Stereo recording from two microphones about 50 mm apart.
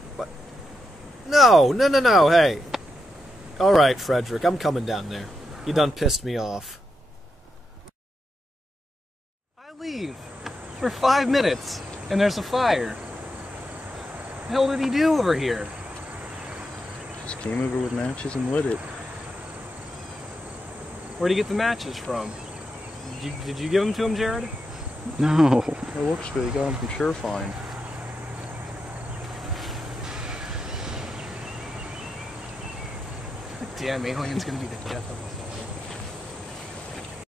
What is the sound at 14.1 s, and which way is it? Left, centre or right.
Cricket, right.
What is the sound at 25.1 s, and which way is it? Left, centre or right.
Speech, centre.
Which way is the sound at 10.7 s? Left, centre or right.
Centre.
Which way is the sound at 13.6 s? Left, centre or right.
Centre.